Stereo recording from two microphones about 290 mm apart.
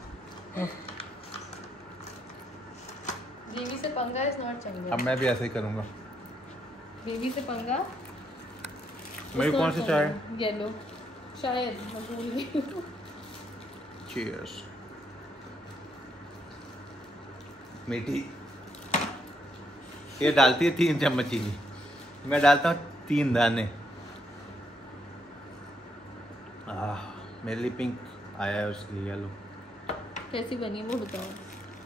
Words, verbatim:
बीवी से पंगा इज नॉट चंगा। अब मैं भी ऐसे ही करूँगा। बीवी से पंगा। मेरी कौन सी चाय? येलो शायद, मैं भूल गई। चीयर्स। मीठी ये डालती है तीन चम्मच चीनी, मैं डालता हूँ तीन दाने। आह मेरे लिए पिंक आया है, उसके लिए येलो। कैसी बनी वो बताओ।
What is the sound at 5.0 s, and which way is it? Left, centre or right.
Speech, centre.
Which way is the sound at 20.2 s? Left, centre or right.
Centre.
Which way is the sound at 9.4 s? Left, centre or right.
Centre.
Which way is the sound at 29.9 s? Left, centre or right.
Centre.